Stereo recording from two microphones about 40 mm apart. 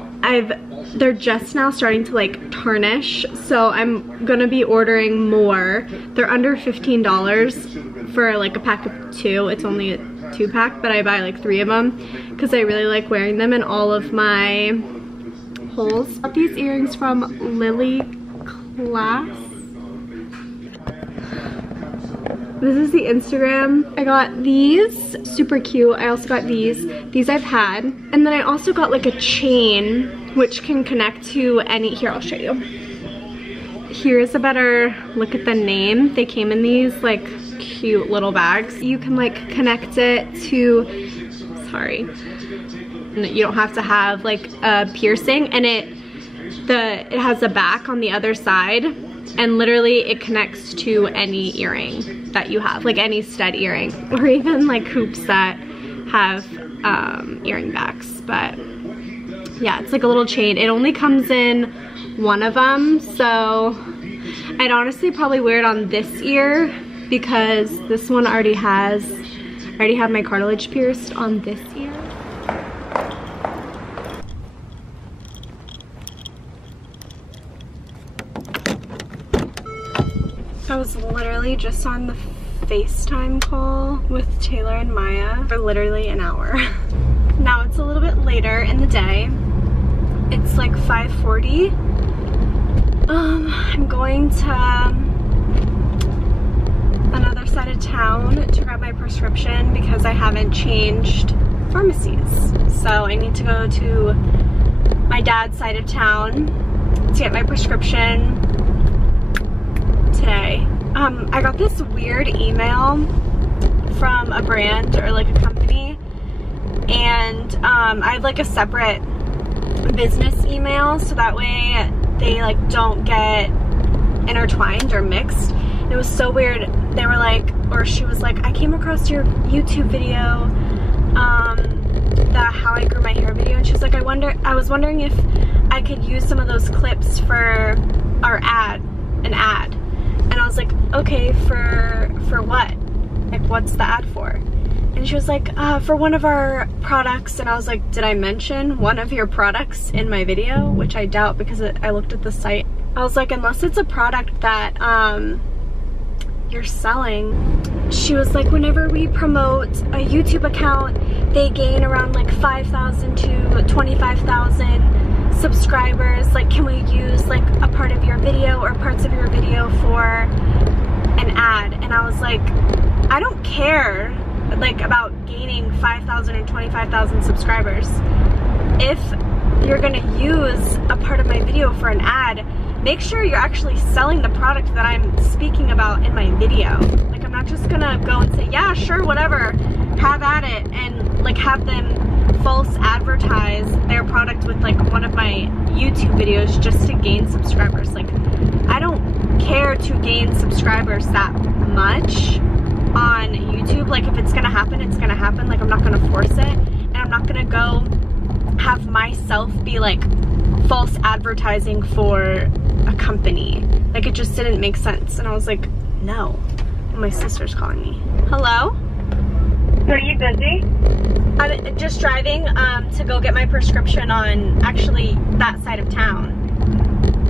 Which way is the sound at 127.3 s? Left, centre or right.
Left.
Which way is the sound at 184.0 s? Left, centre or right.
Centre.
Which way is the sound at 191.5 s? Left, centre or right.
Left.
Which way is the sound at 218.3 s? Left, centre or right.
Centre.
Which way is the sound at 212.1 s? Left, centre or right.
Left.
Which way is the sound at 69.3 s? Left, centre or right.
Centre.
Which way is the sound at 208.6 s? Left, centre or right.
Centre.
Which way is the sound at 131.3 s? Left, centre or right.
Left.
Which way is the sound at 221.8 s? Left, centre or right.
Centre.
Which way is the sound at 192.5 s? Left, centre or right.
Centre.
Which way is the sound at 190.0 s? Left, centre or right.
Centre.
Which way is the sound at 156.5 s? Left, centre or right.
Centre.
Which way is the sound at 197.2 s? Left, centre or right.
Left.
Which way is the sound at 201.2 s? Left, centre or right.
Centre.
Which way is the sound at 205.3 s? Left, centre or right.
Left.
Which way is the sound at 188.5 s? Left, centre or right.
Centre.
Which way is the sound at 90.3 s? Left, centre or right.
Centre.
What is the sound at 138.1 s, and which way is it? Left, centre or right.
Vehicle, centre.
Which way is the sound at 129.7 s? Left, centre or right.
Centre.